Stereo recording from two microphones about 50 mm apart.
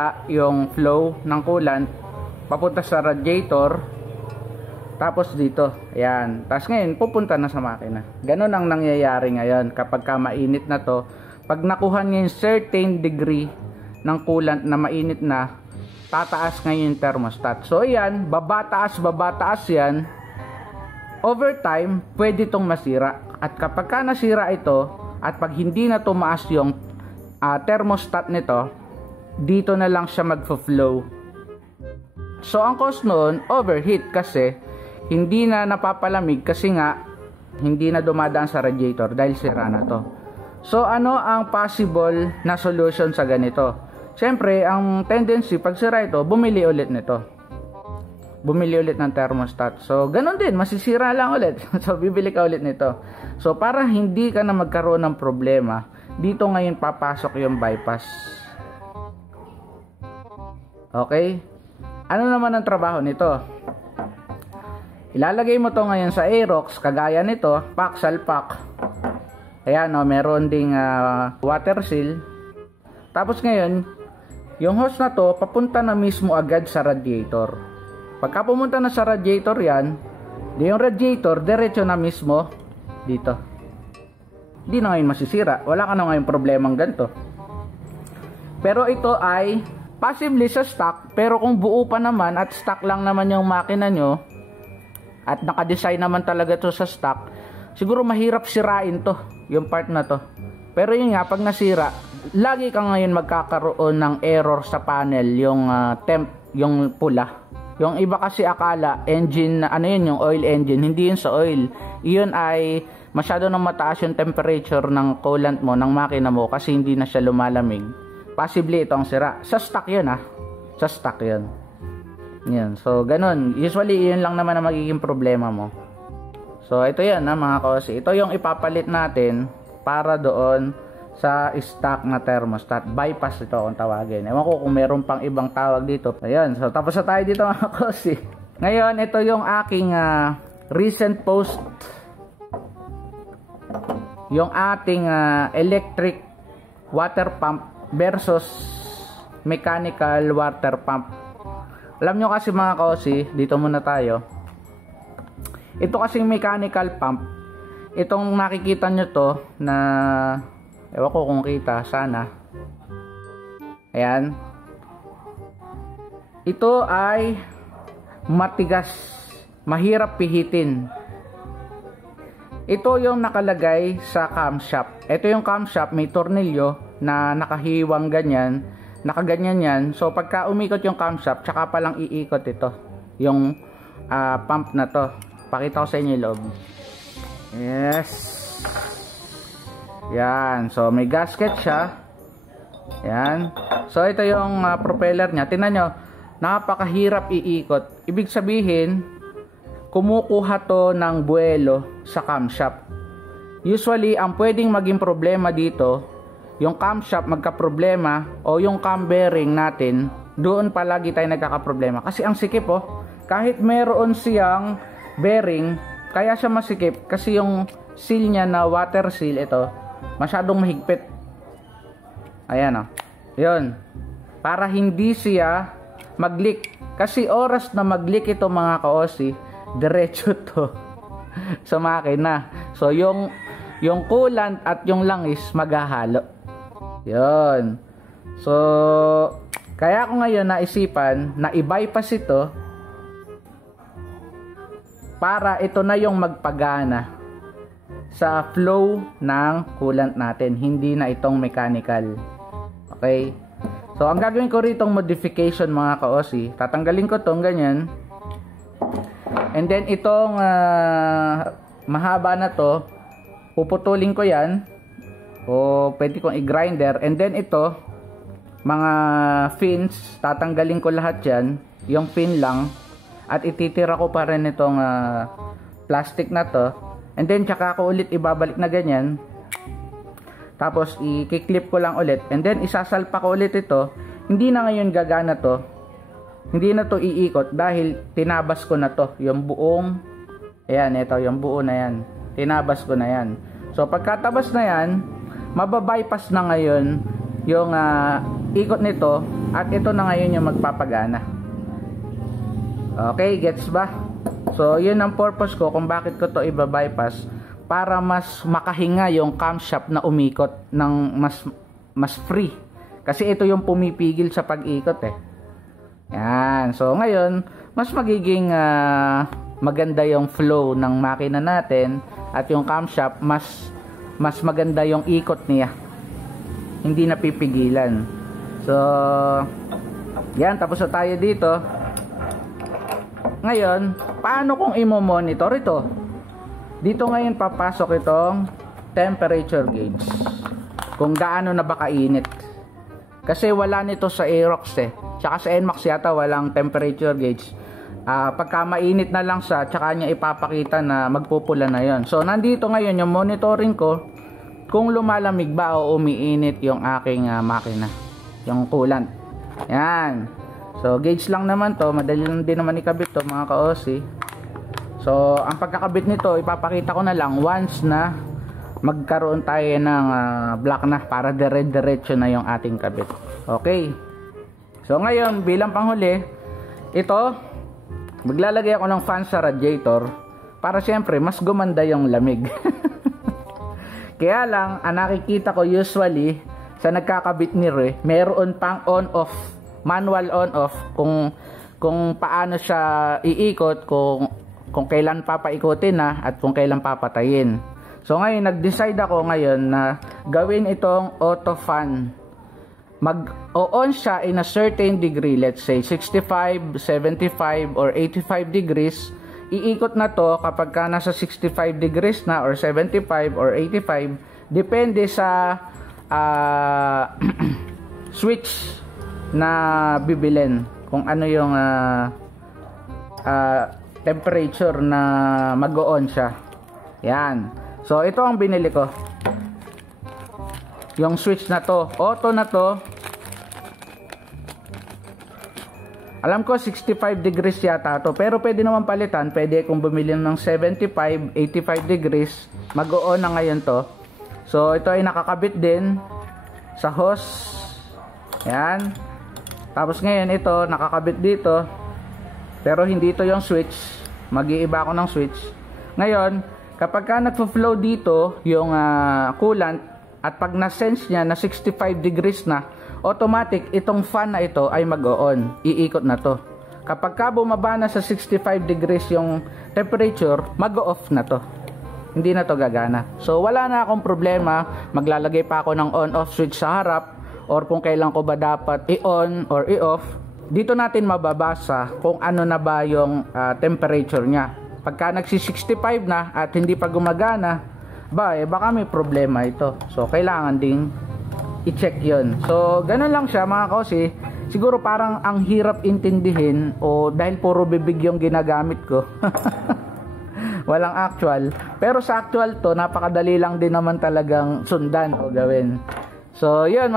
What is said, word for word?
yung flow ng coolant papunta sa radiator tapos dito, ayan. Tapos ngayon pupunta na sa makina. Ganun ang nangyayari ngayon kapag ka mainit na to. Pag nakuha niya yung certain degree ng coolant na mainit na, tataas ngayon yung thermostat. So ayan, babataas babataas yan. Over time pwede itong masira. At kapag ka nasira ito at pag hindi na tumaas yung uh, thermostat nito, dito na lang siya magfo-flow. So ang cause noon, overheat kasi hindi na napapalamig kasi nga hindi na dumadaan sa radiator dahil sira na to. So ano ang possible na solution sa ganito? Siyempre ang tendency pag sira ito, bumili ulit nito. Bumili ulit ng thermostat. So ganun din, masisira lang ulit. So bibili ka ulit nito. So para hindi ka na magkaroon ng problema, dito ngayon papasok yung bypass. Okay? Ano naman ang trabaho nito? Ilalagay mo to ngayon sa Aerox, kagaya nito, pack, salpak. Ayan o, meron ding uh, water seal. Tapos ngayon, yung hose na to, papunta na mismo agad sa radiator. Pagka pumunta na sa radiator yan, di yung radiator, diretso na mismo dito. Di na ngayon masisira. Wala ka na ngayon problemang ganito. Pero ito ay possibly sa stock, pero kung buo pa naman at stock lang naman yung makina nyo, at naka-design naman talaga to sa stock, siguro mahirap sirain to, yung part na to. Pero yun nga, pag nasira, lagi ka ngayon magkakaroon ng error sa panel, yung uh, temp, yung pula. Yung iba kasi akala, engine, ano yun, yung oil engine, hindi yun sa oil. Yun ay masyado nang mataas yung temperature ng coolant mo, ng makina mo, kasi hindi na siya lumalamig. Possibly itong sira. Sa stock yun ha, sa stock yun. Yan. So, ganun. Usually, yun lang naman ang magiging problema mo. So, ito yan ha, mga kasi. Ito yung ipapalit natin para doon sa stock na thermostat. Bypass ito kung tawagin. Ewan ko kung meron pang ibang tawag dito. Ayan. So, tapos na tayo dito mga kasi. Ngayon, ito yung aking uh, recent post. Yung ating uh, electric water pump versus mechanical water pump. Alam nyo kasi mga kosi, dito muna tayo. Ito kasing mechanical pump, itong nakikita nyo to na, ewan ko kung kita, sana. Ayan. Ito ay matigas, mahirap pihitin. Ito yung nakalagay sa camshaft. Ito yung camshaft, may tornilyo na nakahiwang ganyan. Nakaganyan yan. So pagka umikot yung camshaft, tsaka palang iikot ito. Yung uh, pump na to. Pakita ko sa inyo yung loob. Yes. Yan. So may gasket siya. Yan. So ito yung uh, propeller niya. Tingnan nyo. Napakahirap iikot. Ibig sabihin, kumukuha to ng buwelo sa camshaft. Usually, ang pwedeng maging problema dito, yung camshaft magka-problema o yung cam bearing natin, doon palagi tayo nagkaka-problema. Kasi ang sikip oh, kahit meron siyang bearing, kaya siya masikip kasi yung seal niya na water seal ito, masyadong mahigpit. Ayan oh. Yun. Para hindi siya mag-leak. Kasi oras na mag-leak ito mga ka-O C, diretso to sa makina. So yung yung coolant at yung langis maghahalo. Yun. So, kaya ko ngayon naisipan na i-bypass ito para ito na yung magpagana sa flow ng coolant natin, hindi na itong mechanical. Okay? So, ang gagawin ko rito modification mga ka-O C, tatanggalin ko itong ganyan. And then, itong uh, mahaba na to, puputulin ko yan o pwede kong i-grinder, and then ito mga fins tatanggalin ko lahat yan, yung fin lang, at ititira ko pa rin itong uh, plastic na to, and then tsaka ko ulit ibabalik na ganyan, tapos i-clip ko lang ulit, and then isasalpa ko ulit ito. Hindi na ngayon gagana to, hindi na to iikot dahil tinabas ko na to, yung buong, ayan, ito yung buo na yan, tinabas ko na yan. So pagkatabas na yan, mababypass na ngayon yung uh, ikot nito, at ito na ngayon yung magpapagana. Okay, gets ba? So yun ang purpose ko kung bakit ko to iba-bypass, para mas makahinga yung camshaft na umikot ng mas mas free, kasi ito yung pumipigil sa pag-ikot eh. Yan. So ngayon mas magiging uh, maganda yung flow ng makina natin, at yung camshaft mas mas maganda yung ikot niya, hindi napipigilan. So yan, tapos na tayo dito. Ngayon, paano kung i-monitor ito? Dito ngayon papasok itong temperature gauge, kung gaano na ba kainit. Kasi wala nito sa Aerox eh, tsaka sa N MAX yata walang temperature gauge. uh, Pagka mainit na lang siya, tsaka niya ipapakita na magpupula na yon. So nandito ngayon yung monitoring ko, kung lumalamig ba o umiinit yung aking uh, makina, yung coolant. Yan. So gauge lang naman to, madali lang din naman ikabit to mga ka-O C. So ang pagkakabit nito, ipapakita ko na lang once na magkaroon tayo ng uh, black na, para dire-diretso na yung ating kabit. Okay. So ngayon bilang panghuli, ito maglalagay ako ng fan sa radiator para siyempre mas gumanda yung lamig. Kaya lang ang nakikita ko usually sa nagkakabit ni Re, meron pang on off, manual on off, kung kung paano siya iikot, kung kung kailan papaikutin na at kung kailan papatayin. So ngayon nag-decide ako ngayon na gawin itong auto fan. Mag-on siya in a certain degree, let's say sixty-five, seventy-five or eighty-five degrees. Iikot na to kapag ka nasa sixty-five degrees na or seventy-five or eighty-five, depende sa uh, switch na bibilin, kung ano yung uh, uh, temperature na mag-on siya. Yan. So ito ang binili ko, yung switch na to, auto na to. Alam ko sixty-five degrees yata to, pero pwede naman palitan. Pwede kung bumili ng seventy-five, eighty-five degrees, mag-on na ngayon to. So ito ay nakakabit din sa hose. Yan. Tapos ngayon ito nakakabit dito, pero hindi ito yung switch, mag-iiba ako ng switch. Ngayon kapag ka nagfo-flow dito yung uh, coolant, at pag na-sense niya na sixty-five degrees na, automatic itong fan na ito ay mag-on, iikot na to. Kapag ka bumaba na sa sixty-five degrees yung temperature, mag-off na to, hindi na to gagana. So wala na akong problema, maglalagay pa ako ng on-off switch sa harap, or kung kailan ko ba dapat i-on or i-off. Dito natin mababasa kung ano na ba yung uh, temperature nya. Pagka nagsi sixty-five na at hindi pa gumagana, ba eh, baka may problema ito. So kailangan ding i-check yun. So ganun lang siya mga kasi. Siguro parang ang hirap intindihin, o dahil puro bibig yung ginagamit ko. Walang actual. Pero sa actual to, napakadali lang din naman talagang sundan o gawin. So yun.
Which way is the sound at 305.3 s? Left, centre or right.
Left.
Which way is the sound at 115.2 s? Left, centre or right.
Left.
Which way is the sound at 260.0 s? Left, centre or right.
Centre.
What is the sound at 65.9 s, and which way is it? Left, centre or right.
A man's voice, left.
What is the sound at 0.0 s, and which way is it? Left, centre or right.
A woman's voice, left.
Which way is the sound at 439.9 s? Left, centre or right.
Left.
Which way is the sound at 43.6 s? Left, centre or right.
Centre.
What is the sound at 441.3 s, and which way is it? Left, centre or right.
A man's voice, left.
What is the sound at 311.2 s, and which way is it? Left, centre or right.
A woman's voice, left.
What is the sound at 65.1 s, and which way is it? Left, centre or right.
A man's voice, left.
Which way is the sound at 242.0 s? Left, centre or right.
Centre.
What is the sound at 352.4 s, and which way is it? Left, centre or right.
Speech, left.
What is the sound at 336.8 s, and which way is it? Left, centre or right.
Speech, left.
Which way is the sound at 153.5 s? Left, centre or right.
Centre.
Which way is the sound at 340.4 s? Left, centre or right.
Centre.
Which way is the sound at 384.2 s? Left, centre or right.
Left.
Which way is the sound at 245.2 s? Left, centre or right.
Left.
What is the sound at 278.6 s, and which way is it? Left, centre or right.
A man's voice, left.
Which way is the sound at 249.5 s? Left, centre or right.
Centre.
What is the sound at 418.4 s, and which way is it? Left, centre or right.
Speech, left.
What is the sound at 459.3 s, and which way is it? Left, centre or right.
Speech, centre.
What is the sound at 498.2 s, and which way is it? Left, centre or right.
Speech, left.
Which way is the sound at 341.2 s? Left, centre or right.
Left.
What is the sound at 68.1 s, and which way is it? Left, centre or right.
Speech, centre.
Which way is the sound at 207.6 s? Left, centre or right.
Left.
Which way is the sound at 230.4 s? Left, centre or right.
Centre.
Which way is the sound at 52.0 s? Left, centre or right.
Left.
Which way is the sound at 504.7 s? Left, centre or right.
Left.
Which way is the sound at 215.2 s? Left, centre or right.
Left.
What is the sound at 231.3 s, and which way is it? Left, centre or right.
Speech, left.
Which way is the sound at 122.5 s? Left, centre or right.
Left.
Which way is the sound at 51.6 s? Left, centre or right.
Left.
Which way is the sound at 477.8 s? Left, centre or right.
Left.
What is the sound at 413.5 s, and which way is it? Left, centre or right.
Speech, left.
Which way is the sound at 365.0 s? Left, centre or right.
Left.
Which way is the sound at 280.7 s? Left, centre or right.
Left.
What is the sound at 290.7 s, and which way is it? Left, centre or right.
Speech, left.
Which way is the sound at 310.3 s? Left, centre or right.
Left.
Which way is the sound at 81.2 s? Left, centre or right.
Centre.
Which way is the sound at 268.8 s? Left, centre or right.
Left.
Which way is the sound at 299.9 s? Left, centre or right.
Left.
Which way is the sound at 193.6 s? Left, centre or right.
Left.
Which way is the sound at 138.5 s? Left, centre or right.
Left.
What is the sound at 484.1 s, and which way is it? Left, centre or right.
Speech, centre.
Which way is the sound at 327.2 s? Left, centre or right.
Left.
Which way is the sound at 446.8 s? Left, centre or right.
Left.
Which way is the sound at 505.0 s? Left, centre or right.
Centre.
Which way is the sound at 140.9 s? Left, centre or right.
Left.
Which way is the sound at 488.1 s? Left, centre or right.
Left.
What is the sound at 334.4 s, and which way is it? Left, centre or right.
Speech, left.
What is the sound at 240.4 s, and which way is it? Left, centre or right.
Mantra, centre.